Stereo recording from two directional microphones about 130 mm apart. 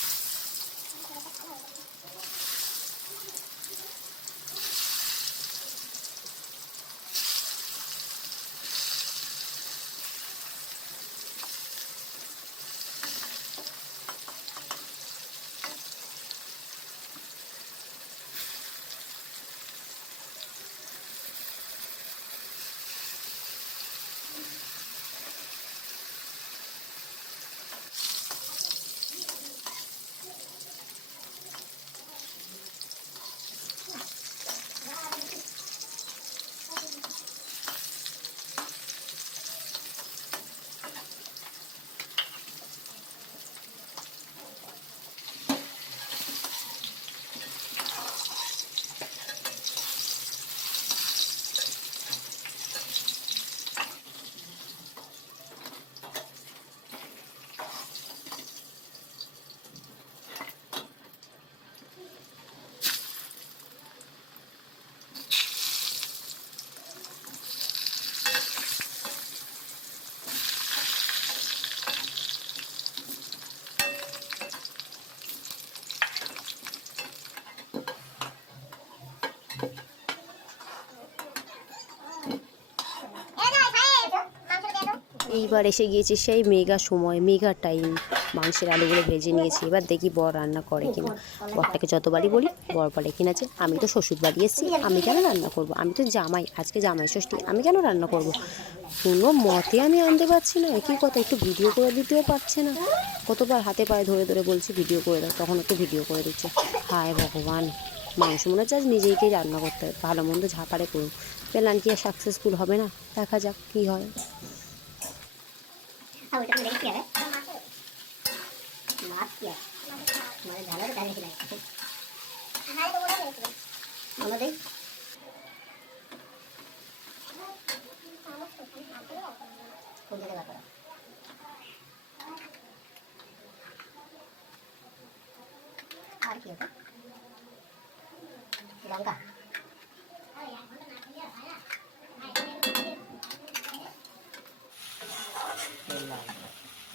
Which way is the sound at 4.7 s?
Centre (ahead or behind).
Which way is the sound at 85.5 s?
55° left (ahead or behind).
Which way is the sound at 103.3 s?
50° left (ahead or behind).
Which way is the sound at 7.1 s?
Centre (ahead or behind).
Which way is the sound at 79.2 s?
5° left (ahead or behind).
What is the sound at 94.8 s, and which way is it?
Speech, 50° left (ahead or behind).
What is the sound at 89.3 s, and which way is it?
Speech, 50° left (ahead or behind).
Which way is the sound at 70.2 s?
5° left (ahead or behind).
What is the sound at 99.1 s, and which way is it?
Speech, 60° left (ahead or behind).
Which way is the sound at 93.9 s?
35° left (ahead or behind).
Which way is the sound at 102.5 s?
15° left (ahead or behind).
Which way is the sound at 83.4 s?
30° left (ahead or behind).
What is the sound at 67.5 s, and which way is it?
Stir, 5° left (ahead or behind).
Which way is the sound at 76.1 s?
Centre (ahead or behind).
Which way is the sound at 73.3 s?
Centre (ahead or behind).